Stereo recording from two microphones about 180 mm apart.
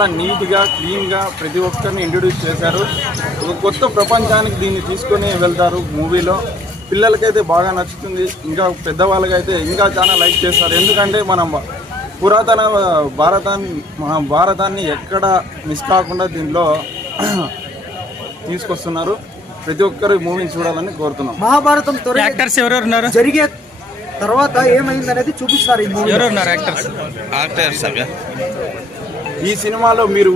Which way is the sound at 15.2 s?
25° right (ahead or behind).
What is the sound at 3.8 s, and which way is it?
Speech, 25° right (ahead or behind).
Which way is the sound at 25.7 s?
5° right (ahead or behind).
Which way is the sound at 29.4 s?
20° right (ahead or behind).